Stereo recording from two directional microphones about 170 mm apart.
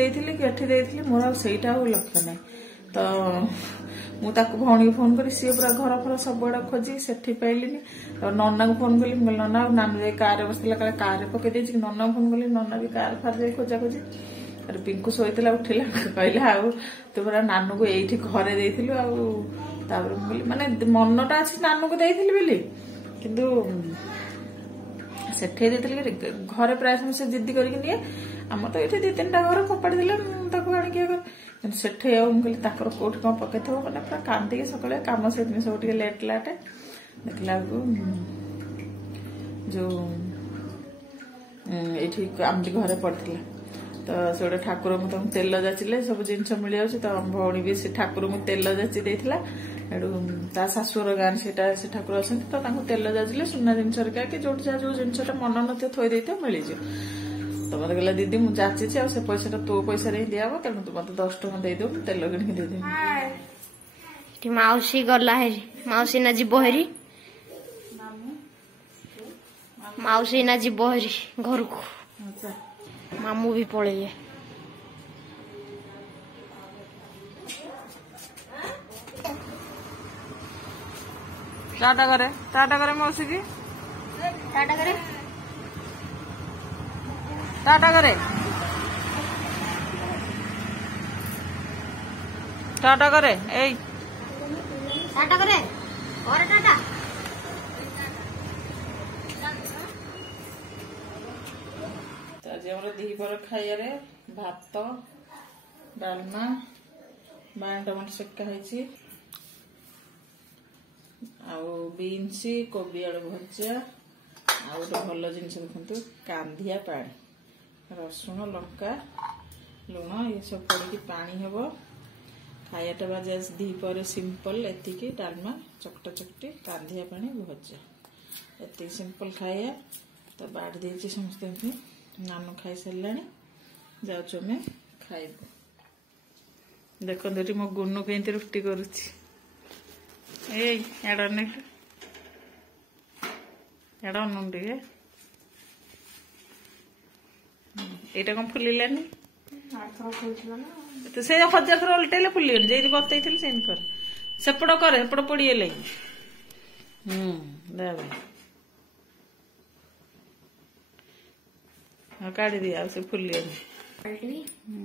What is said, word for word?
देइथिले कि एठी देइथिले मोर सेटा लक्ष्य नहीं तो मुझे भौणी फोन कर सी पूरा घर फर सब आड़ा खोजी से पाइलिनी तो नना को फोन कली नना नानी जाए कार बसला कहे कार पकई नना फोन कली नना भी कार फार जाए खोजा खोजी अरे पिंकू शोला उठिला कहला आउ तू पूरा नानू को यही घरे देइथिलु आउ माने मनटा अच्छी नानू को देइथिलि बोली किंतु सेठे देइथिलि घरे प्राय समस्या जिद्दी करके निए आम तो ये दी तीन घर कपाड़ी देले ताको आनिक सेठे मुझे कौट कौन पकई थो मैंने पूरा कांदी सकाଳେ कम से सब लेट लाटे देखला जो ये आमटी घरे पड़ता तो से गोटे ठाकुर को तेल जाचिले सब जिनस मिल जाऊँ तो भौणी भी से ठाकुर को तेल जाची देइथिला ता शाशुर गाँव से ठाकुर अच्छा तो तेल जाचिले सुना जिनस कि जो जो जिनसा मन न थोई दे मिल तो मत कहला दीदी मुझे जाची से पैसा तो पैसा दिया तेणु तू मत दस टाँग दे दे तेल कि मौसी गला हेरी मौसी ना जीव हेरी मौसी ना जीव हेरी घर को मामू भी पड़े टाटा करे टाटा करे मौसी की टाटा करे टाटा करे टाटा करे ए टाटा करे और टाटा आज दीपर खाइबारे भात डालमा बाण टमाटर सेका बीन्स कोबी आलू भजा आ गोटे भल जिन देखु कांदिया पानी रसुण लंका लुण ये सब पड़ी पानी हम खायाटा बाजे दीपर सिंपल एतिकी डालमा चकटा चकटी कांदिया पानी भजा एति सिंपल खाया तो बाट दे समस्त नानू खाई सारा जाऊँ खाइबू देख मो गुनू के रुटी करुच्ची एड एड अनुटे यहाँ कौन फुलानी तो से हजार थर उल्टेले फुलियन जे बतई से कर सेपट कर सेपट पड़गले हाँ काढ़ी दिया से फुलियन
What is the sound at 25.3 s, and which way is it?
A woman's voice, 10° left (ahead or behind).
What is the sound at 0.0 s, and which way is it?
A woman's voice, 10° left (ahead or behind).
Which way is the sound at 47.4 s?
10° left (ahead or behind).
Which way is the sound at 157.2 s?
25° left (ahead or behind).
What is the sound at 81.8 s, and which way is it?
A woman's voice, 20° left (ahead or behind).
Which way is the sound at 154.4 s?
25° left (ahead or behind).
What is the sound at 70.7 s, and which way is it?
Speech, 5° right (ahead or behind).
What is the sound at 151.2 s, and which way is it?
Speech, 20° left (ahead or behind).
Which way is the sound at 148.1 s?
15° left (ahead or behind).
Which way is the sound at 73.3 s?
5° right (ahead or behind).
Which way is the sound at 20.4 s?
10° left (ahead or behind).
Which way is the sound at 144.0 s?
15° left (ahead or behind).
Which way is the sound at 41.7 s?
10° left (ahead or behind).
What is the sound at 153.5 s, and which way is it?
Speech, centre (ahead or behind).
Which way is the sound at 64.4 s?
5° right (ahead or behind).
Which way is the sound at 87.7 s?
20° left (ahead or behind).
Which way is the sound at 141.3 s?
15° left (ahead or behind).